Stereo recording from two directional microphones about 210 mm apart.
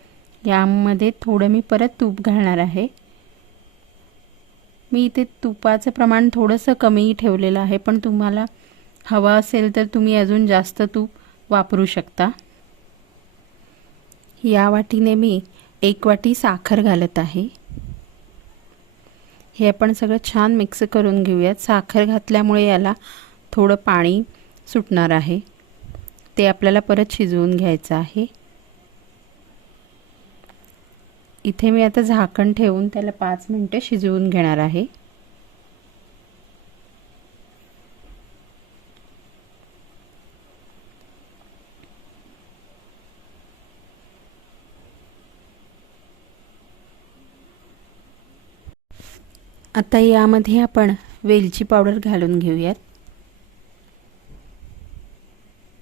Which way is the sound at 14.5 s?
55° right (ahead or behind).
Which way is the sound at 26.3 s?
50° right (ahead or behind).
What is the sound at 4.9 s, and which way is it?
Speech, 60° right (ahead or behind).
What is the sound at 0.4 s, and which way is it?
Speech, 60° right (ahead or behind).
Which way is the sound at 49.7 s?
50° right (ahead or behind).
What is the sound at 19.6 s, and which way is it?
A woman's voice, 50° right (ahead or behind).